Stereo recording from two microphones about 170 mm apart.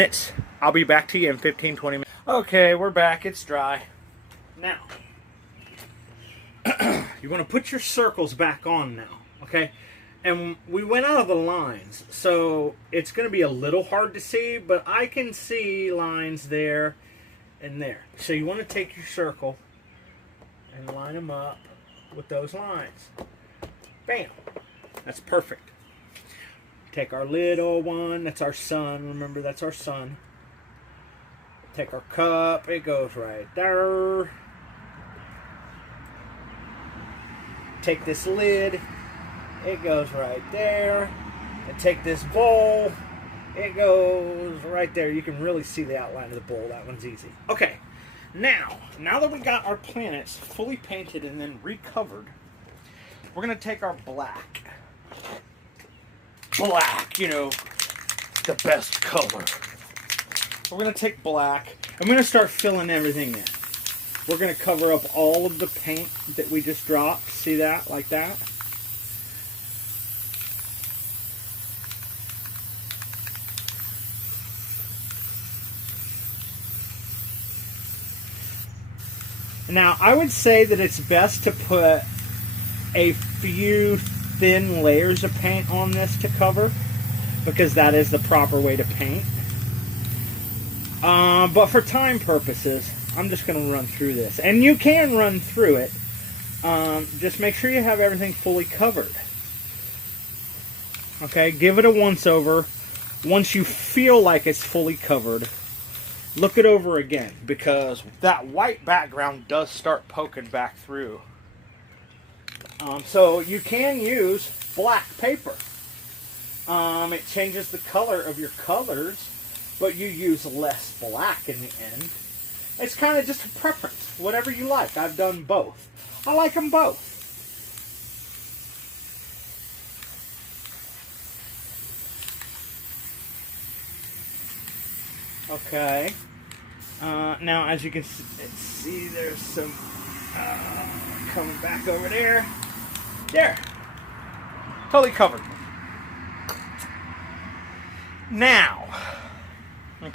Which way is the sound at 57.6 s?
20° right (ahead or behind).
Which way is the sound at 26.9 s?
50° left (ahead or behind).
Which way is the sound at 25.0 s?
70° left (ahead or behind).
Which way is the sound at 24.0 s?
55° left (ahead or behind).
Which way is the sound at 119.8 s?
35° left (ahead or behind).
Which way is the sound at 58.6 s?
5° right (ahead or behind).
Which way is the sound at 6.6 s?
55° left (ahead or behind).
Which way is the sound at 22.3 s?
60° left (ahead or behind).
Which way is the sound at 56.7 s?
Centre (ahead or behind).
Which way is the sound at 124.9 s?
35° left (ahead or behind).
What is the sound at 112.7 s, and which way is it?
Speech, 30° left (ahead or behind).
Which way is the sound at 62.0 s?
60° left (ahead or behind).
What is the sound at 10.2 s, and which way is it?
A man's voice, 55° left (ahead or behind).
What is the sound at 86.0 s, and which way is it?
Speech, 40° left (ahead or behind).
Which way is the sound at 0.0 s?
15° left (ahead or behind).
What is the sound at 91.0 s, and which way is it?
Speech, 45° left (ahead or behind).